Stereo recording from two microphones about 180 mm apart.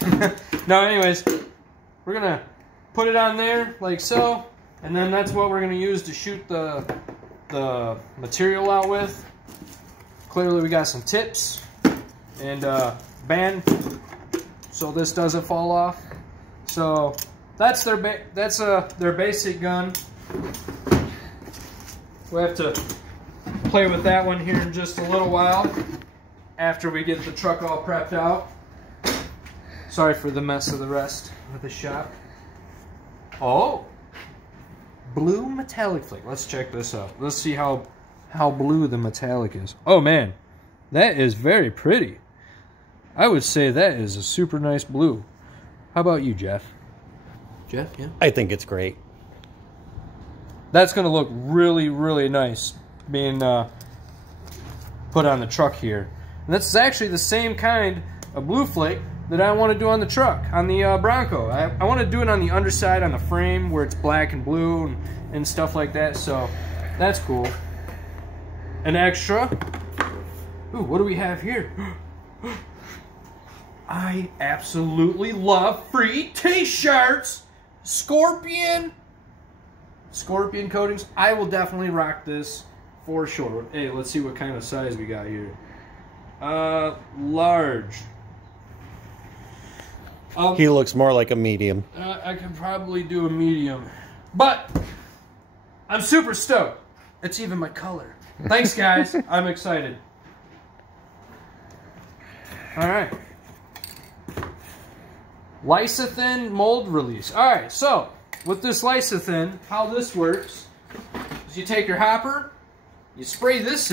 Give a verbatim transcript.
No, anyways, we're going to put it on there like so, and then that's what we're going to use to shoot the, the material out with. Clearly we got some tips and uh, band so this doesn't fall off. So that's their ba that's uh, their basic gun. We'll have to play with that one here in just a little while after we get the truck all prepped out. Sorry for the mess of the rest of the shop. Oh, blue metallic flake. Let's check this out. Let's see how how blue the metallic is. Oh man, that is very pretty. I would say that is a super nice blue. How about you, Jeff? Jeff, yeah? I think it's great. That's going to look really, really nice being uh, put on the truck here. And that's actually the same kind of blue flake that I want to do on the truck, on the uh, Bronco. I, I want to do it on the underside, on the frame, where it's black and blue and, and stuff like that. So that's cool. An extra. Ooh, what do we have here? I absolutely love free t-shirts. Scorpion. Scorpion coatings. I will definitely rock this for sure. Hey, let's see what kind of size we got here. Uh, large. Um, he looks more like a medium. Uh, I could probably do a medium. But I'm super stoked. It's even my color. Thanks, guys. I'm excited. All right. Lysothin mold release. All right, so with this Lysothin, how this works is you take your hopper, you spray this in.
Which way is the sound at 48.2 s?
15° right (ahead or behind).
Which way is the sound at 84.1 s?
10° right (ahead or behind).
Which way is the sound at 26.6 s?
Centre (ahead or behind).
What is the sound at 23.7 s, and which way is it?
Speech, 60° left (ahead or behind).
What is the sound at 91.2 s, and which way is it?
Speech, 20° right (ahead or behind).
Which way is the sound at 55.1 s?
Centre (ahead or behind).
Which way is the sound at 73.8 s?
10° right (ahead or behind).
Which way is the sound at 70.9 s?
25° left (ahead or behind).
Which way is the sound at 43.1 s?
35° left (ahead or behind).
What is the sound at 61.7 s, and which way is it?
Speech, 5° left (ahead or behind).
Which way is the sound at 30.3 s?
30° left (ahead or behind).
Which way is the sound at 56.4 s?
15° left (ahead or behind).